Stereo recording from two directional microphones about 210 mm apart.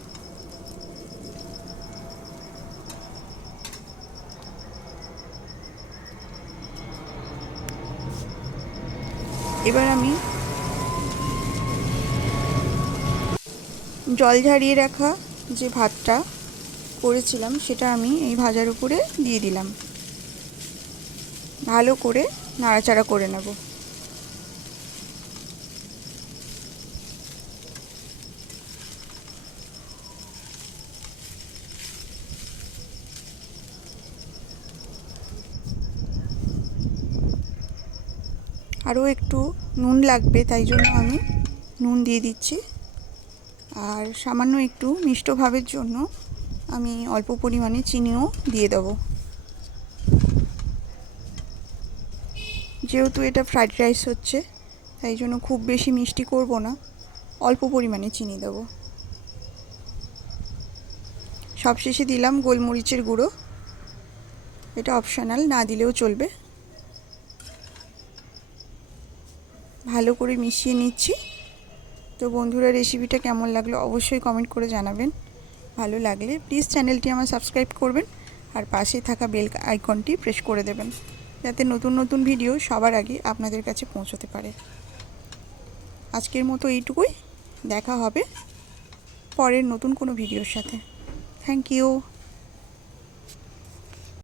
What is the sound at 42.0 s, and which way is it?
Speech, 35° right (ahead or behind).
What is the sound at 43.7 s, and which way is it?
Speech, 25° right (ahead or behind).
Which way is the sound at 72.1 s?
30° right (ahead or behind).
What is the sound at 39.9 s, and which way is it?
Speech, 35° right (ahead or behind).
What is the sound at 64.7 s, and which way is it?
Speech, 30° right (ahead or behind).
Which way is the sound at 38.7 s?
30° right (ahead or behind).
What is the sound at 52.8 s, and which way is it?
A woman's voice, 35° right (ahead or behind).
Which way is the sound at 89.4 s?
35° right (ahead or behind).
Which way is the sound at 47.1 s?
25° right (ahead or behind).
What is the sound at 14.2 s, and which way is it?
Speech, 35° right (ahead or behind).